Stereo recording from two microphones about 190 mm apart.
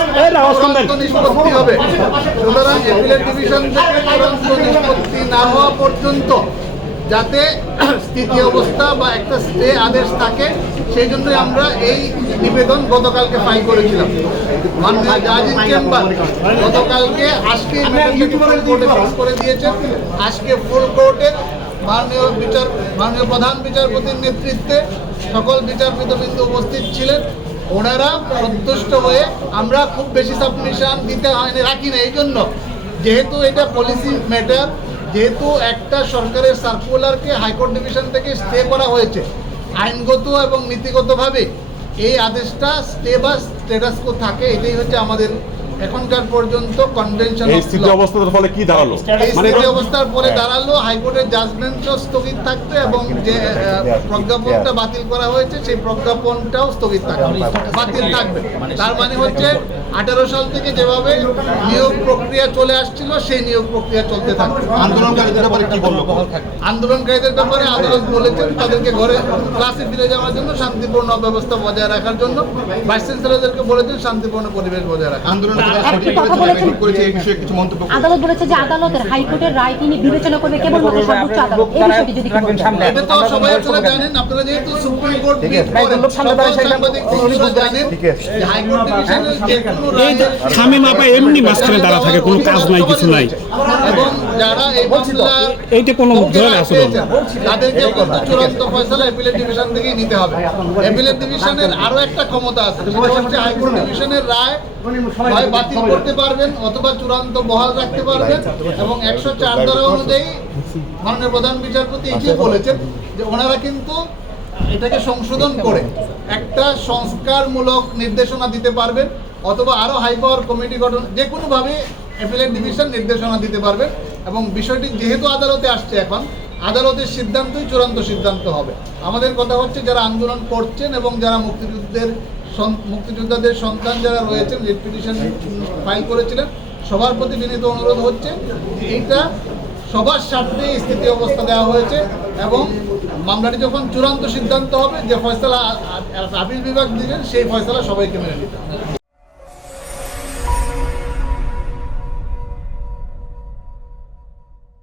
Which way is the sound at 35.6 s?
Centre (ahead or behind).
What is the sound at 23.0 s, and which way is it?
Speech, 5° left (ahead or behind).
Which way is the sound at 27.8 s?
Centre (ahead or behind).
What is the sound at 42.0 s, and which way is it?
Speech, 5° left (ahead or behind).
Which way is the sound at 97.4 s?
5° left (ahead or behind).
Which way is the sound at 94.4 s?
5° left (ahead or behind).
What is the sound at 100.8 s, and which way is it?
Speech, centre (ahead or behind).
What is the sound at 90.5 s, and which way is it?
A man's voice, 40° left (ahead or behind).